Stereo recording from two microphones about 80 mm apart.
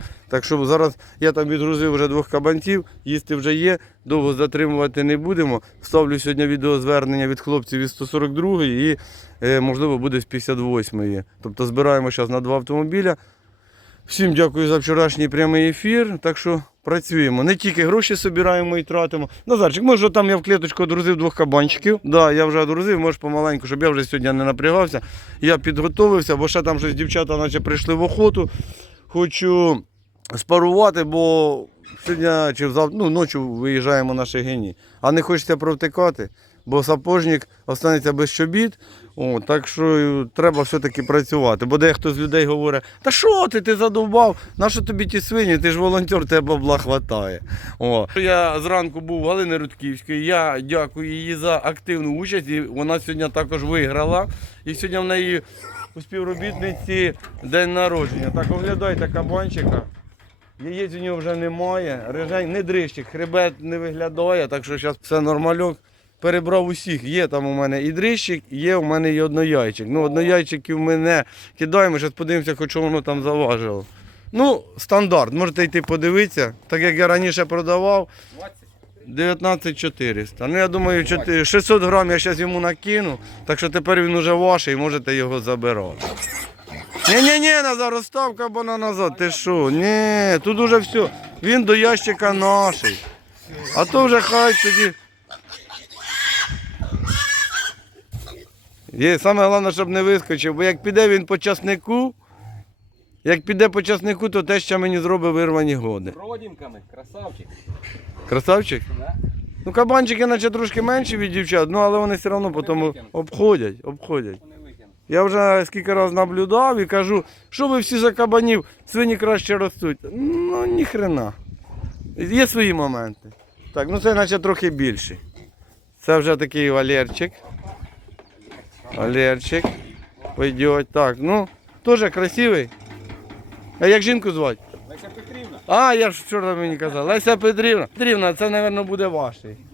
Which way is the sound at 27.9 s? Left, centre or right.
Right.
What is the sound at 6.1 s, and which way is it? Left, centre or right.
Speech, right.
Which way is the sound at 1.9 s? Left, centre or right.
Right.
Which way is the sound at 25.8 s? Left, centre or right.
Right.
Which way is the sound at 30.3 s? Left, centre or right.
Right.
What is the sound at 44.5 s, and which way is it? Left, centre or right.
Speech, right.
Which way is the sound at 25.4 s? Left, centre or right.
Right.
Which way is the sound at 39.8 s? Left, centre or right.
Right.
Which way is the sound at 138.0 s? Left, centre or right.
Left.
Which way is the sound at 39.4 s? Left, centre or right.
Centre.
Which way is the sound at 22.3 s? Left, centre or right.
Right.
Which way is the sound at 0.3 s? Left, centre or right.
Right.